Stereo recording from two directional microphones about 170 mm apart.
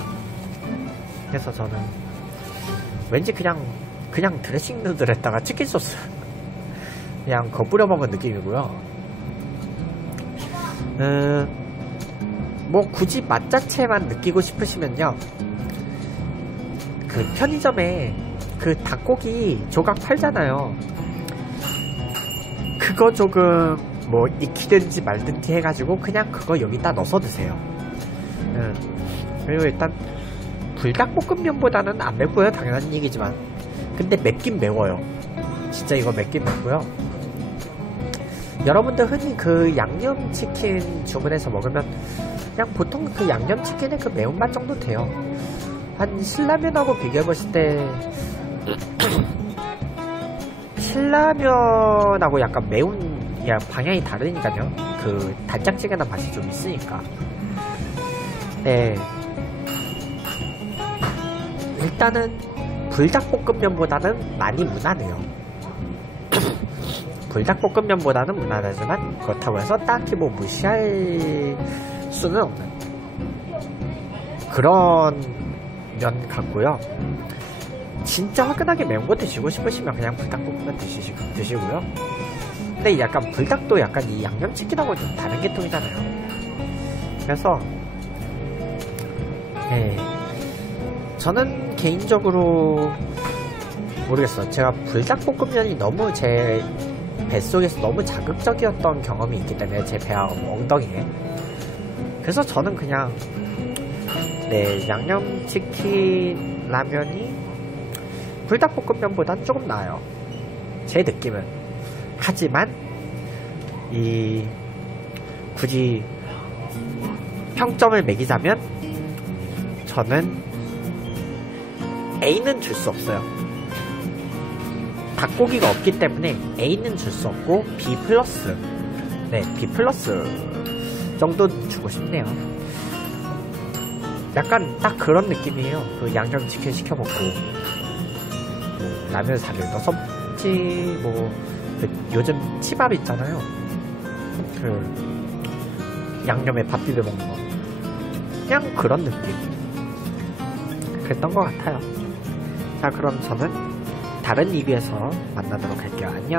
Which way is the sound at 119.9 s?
10° right (ahead or behind).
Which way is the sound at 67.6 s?
5° right (ahead or behind).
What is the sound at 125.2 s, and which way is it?
Speech, 10° right (ahead or behind).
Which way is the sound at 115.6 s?
10° right (ahead or behind).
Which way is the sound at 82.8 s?
15° right (ahead or behind).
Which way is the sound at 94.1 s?
20° right (ahead or behind).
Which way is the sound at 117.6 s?
10° right (ahead or behind).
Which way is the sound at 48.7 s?
30° right (ahead or behind).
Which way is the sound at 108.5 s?
10° right (ahead or behind).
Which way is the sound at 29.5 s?
15° right (ahead or behind).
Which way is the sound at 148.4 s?
10° right (ahead or behind).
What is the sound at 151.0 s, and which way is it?
Speech, 10° right (ahead or behind).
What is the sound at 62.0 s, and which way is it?
Speech, 20° right (ahead or behind).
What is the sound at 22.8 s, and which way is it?
Speech, 15° right (ahead or behind).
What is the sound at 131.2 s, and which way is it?
Speech, 15° right (ahead or behind).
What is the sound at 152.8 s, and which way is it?
Speech, 10° right (ahead or behind).